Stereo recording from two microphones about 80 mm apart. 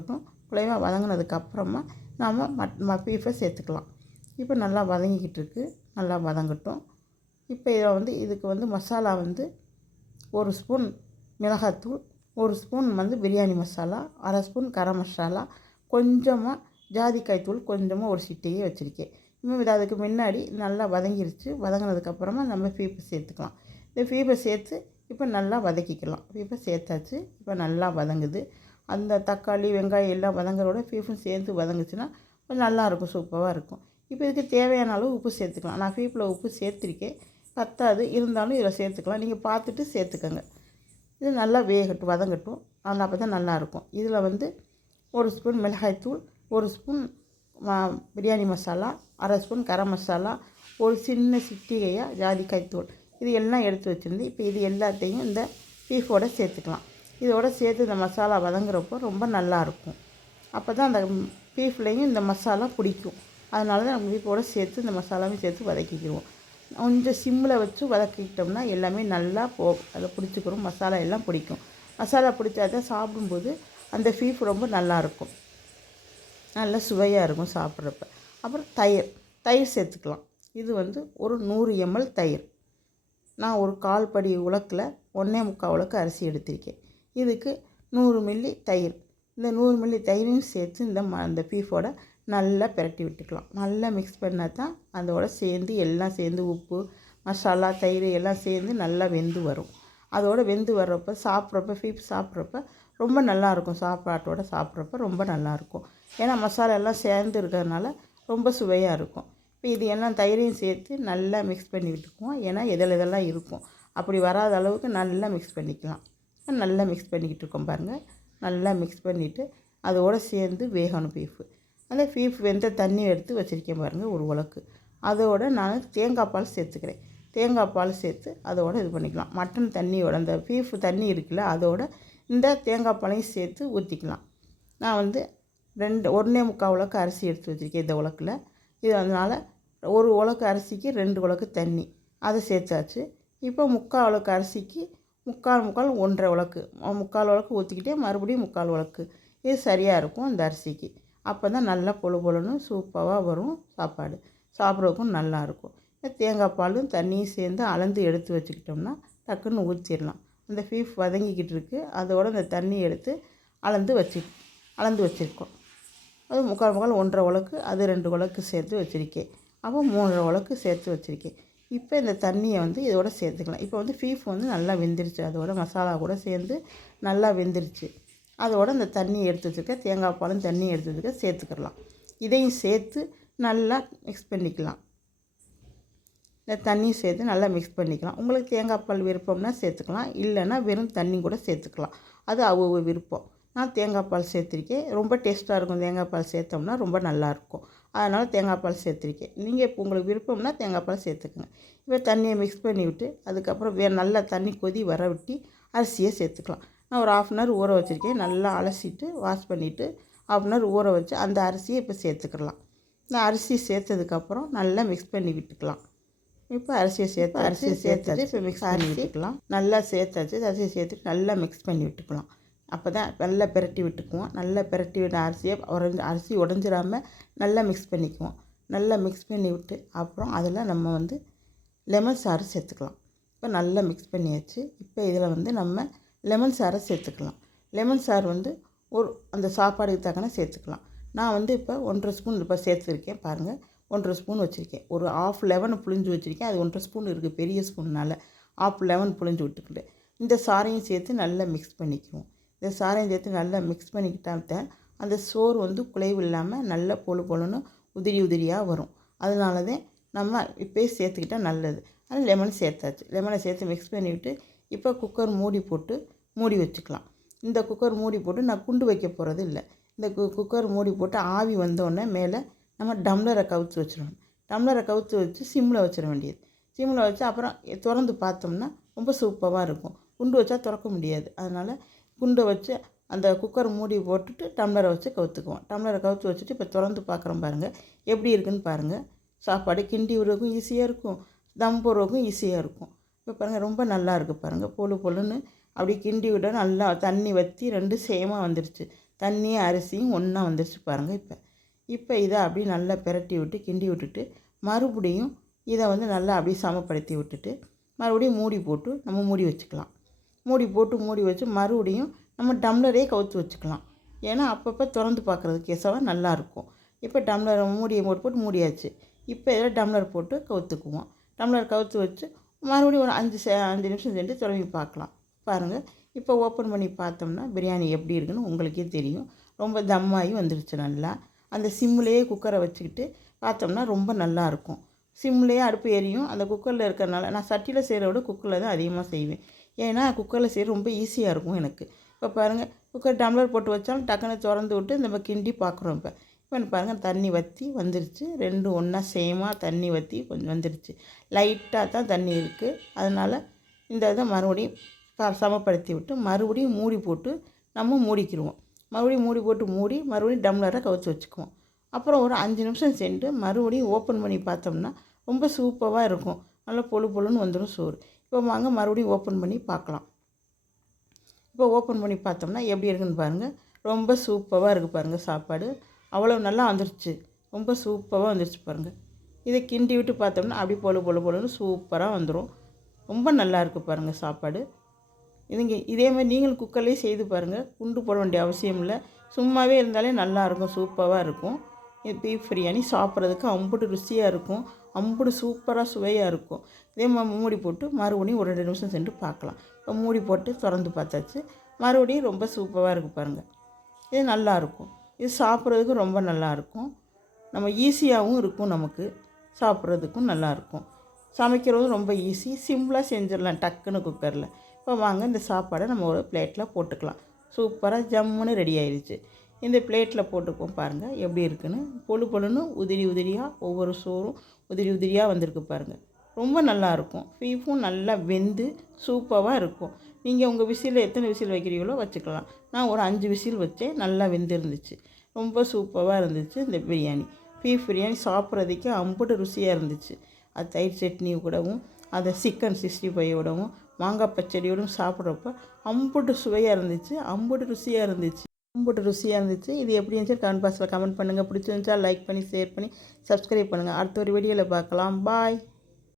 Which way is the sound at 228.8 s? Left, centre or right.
Left.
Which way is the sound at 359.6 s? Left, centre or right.
Centre.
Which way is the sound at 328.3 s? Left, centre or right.
Left.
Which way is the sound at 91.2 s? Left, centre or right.
Left.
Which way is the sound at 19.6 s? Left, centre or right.
Left.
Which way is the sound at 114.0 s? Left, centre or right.
Left.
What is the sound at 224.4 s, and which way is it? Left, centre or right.
A woman's voice, left.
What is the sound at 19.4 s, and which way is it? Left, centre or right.
Speech, left.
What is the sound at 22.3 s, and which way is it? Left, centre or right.
Speech, left.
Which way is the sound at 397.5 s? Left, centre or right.
Left.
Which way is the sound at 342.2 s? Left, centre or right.
Left.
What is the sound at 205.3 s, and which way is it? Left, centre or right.
A woman's voice, left.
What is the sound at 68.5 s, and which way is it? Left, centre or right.
Speech, left.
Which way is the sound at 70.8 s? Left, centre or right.
Left.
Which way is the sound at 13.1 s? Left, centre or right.
Left.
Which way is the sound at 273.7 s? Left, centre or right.
Left.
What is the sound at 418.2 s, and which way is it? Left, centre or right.
Speech, centre.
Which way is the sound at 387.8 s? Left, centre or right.
Centre.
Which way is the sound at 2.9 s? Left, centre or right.
Left.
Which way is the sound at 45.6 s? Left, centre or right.
Left.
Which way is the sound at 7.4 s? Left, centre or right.
Left.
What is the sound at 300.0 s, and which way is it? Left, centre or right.
A woman's voice, left.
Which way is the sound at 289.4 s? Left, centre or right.
Left.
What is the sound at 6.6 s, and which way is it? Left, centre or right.
Speech, left.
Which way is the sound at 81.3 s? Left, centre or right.
Left.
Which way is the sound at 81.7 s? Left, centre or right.
Left.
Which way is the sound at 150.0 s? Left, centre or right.
Left.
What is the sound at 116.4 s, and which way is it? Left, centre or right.
A woman's voice, left.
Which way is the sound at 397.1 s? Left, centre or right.
Left.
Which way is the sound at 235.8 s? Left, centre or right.
Left.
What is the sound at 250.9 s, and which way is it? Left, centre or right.
A woman's voice, left.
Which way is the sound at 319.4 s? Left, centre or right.
Left.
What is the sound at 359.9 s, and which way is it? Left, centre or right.
A woman's voice, left.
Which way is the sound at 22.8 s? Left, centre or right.
Left.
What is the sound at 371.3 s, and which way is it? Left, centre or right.
A woman's voice, left.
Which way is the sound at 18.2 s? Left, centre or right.
Left.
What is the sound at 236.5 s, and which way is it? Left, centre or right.
Speech, left.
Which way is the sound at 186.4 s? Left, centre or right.
Left.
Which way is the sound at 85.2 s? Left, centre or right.
Left.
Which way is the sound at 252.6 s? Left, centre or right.
Left.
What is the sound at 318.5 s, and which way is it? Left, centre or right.
Speech, left.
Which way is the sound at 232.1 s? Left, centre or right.
Left.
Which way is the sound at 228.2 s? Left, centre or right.
Left.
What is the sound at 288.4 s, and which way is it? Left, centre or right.
Speech, left.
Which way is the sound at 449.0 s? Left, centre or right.
Left.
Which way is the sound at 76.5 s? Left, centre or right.
Left.